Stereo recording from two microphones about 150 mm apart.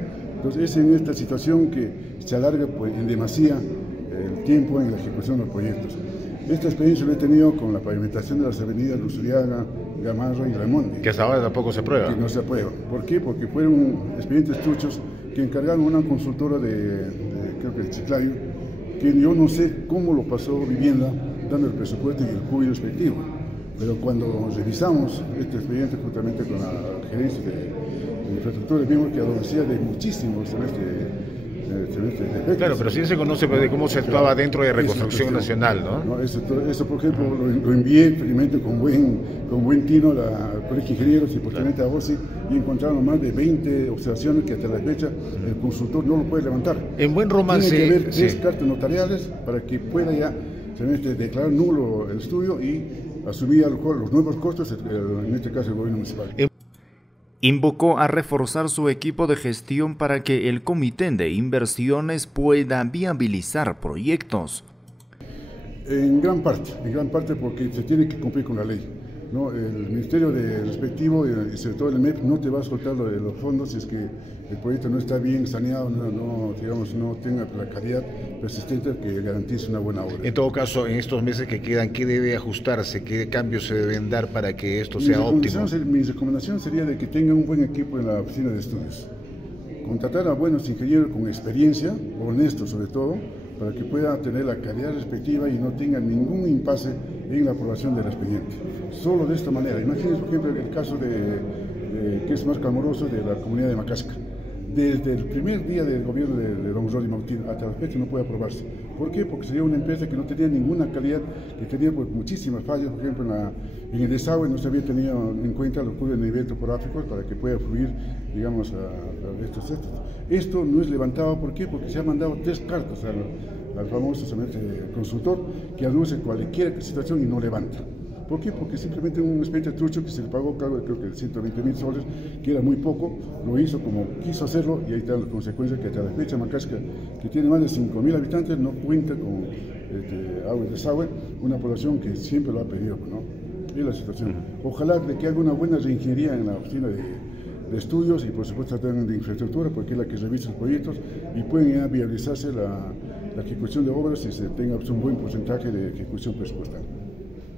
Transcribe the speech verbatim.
Entonces es en esta situación que se alarga pues, en demasía el tiempo en la ejecución de los proyectos. Esta experiencia lo he tenido con la pavimentación de las avenidas Luzuriaga, Gamarra y Raimondi. Que hasta ahora tampoco se aprueba. Que no se aprueba. ¿Por qué? Porque fueron expedientes truchos que encargaron una consultora de, de creo que de Chiclayo, que yo no sé cómo lo pasó Vivienda, dando el presupuesto y el júbilo respectivo. Pero cuando revisamos este expediente justamente con la gerencia de, de infraestructura, vimos que adolecía de muchísimos semestres de Claro, pero sí se conoce de cómo se actuaba dentro de Reconstrucción Nacional, ¿no? no eso, eso, por ejemplo, lo, lo envié primero con buen, con buen tino al Colegio de Ingenieros y posteriormente claro. a O C I, y encontraron más de veinte observaciones que hasta la fecha el consultor no lo puede levantar. En buen romance... Tiene que haber tres sí. cartas notariales para que pueda ya se declarar nulo el estudio y asumir los nuevos costos, en este caso el gobierno municipal. Invocó a reforzar su equipo de gestión para que el Comité de Inversiones pueda viabilizar proyectos. En gran parte, en gran parte porque se tiene que cumplir con la ley, ¿no? El Ministerio de respectivo y sobre todo el M E P no te va a soltar lo de los fondos si es que el proyecto no está bien saneado, no, no, digamos, no tenga la calidad persistente que garantice una buena obra. En todo caso, en estos meses que quedan, ¿qué debe ajustarse? ¿Qué cambios se deben dar para que esto sea óptimo? Mi recomendación sería de que tengan un buen equipo en la oficina de estudios. Contratar a buenos ingenieros con experiencia, honestos sobre todo, para que pueda tener la calidad respectiva y no tenga ningún impasse en la aprobación del expediente. Solo de esta manera. Imagínense, por ejemplo, el caso de, de que es más clamoroso de la comunidad de Macasca. Desde el primer día del gobierno de, de don Roddy Mautín hasta la fecha no puede aprobarse. ¿Por qué? Porque sería una empresa que no tenía ninguna calidad, que tenía pues, muchísimas fallas, por ejemplo, en, la, en el desagüe no se había tenido en cuenta los curvas de nivel topográficos para que pueda fluir, digamos, a, a estos estos. Esto no es levantado, ¿por qué? Porque se han mandado tres cartas al, al famoso consultor que aduce cualquier situación y no levanta. ¿Por qué? Porque simplemente un expediente trucho que se le pagó cargo, creo que de ciento veinte mil soles, que era muy poco, lo hizo como quiso hacerlo y ahí están las consecuencias que hasta la fecha Macasca, que tiene más de cinco mil habitantes, no cuenta con este, agua y desagüe, una población que siempre lo ha pedido, ¿no? Es la situación. Ojalá de que haga una buena reingeniería en la oficina de, de estudios y por supuesto también de infraestructura, porque es la que revisa los proyectos y pueden ya viabilizarse la, la ejecución de obras si se tenga un buen porcentaje de ejecución presupuestaria.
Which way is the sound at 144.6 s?
40° left (ahead or behind).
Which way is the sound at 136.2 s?
35° left (ahead or behind).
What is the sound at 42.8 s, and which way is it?
A man's voice, 15° left (ahead or behind).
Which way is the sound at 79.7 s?
15° left (ahead or behind).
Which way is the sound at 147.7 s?
40° left (ahead or behind).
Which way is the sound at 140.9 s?
25° left (ahead or behind).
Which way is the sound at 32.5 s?
20° left (ahead or behind).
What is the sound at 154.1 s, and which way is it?
A man's voice, 40° left (ahead or behind).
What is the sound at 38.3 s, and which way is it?
A man's voice, 35° left (ahead or behind).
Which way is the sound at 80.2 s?
30° left (ahead or behind).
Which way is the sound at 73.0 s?
25° left (ahead or behind).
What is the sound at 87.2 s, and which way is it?
A man's voice, 20° left (ahead or behind).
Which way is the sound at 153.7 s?
20° left (ahead or behind).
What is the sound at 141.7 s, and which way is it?
A man's voice, 40° left (ahead or behind).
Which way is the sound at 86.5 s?
35° left (ahead or behind).